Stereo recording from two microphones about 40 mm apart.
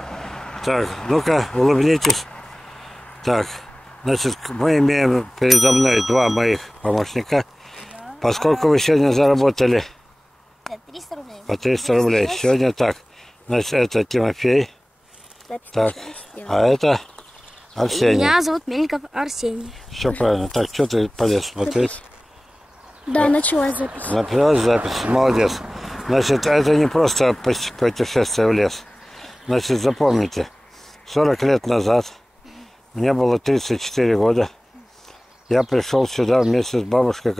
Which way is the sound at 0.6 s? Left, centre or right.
Centre.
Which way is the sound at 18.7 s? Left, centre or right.
Centre.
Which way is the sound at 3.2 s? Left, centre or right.
Centre.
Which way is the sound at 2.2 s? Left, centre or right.
Centre.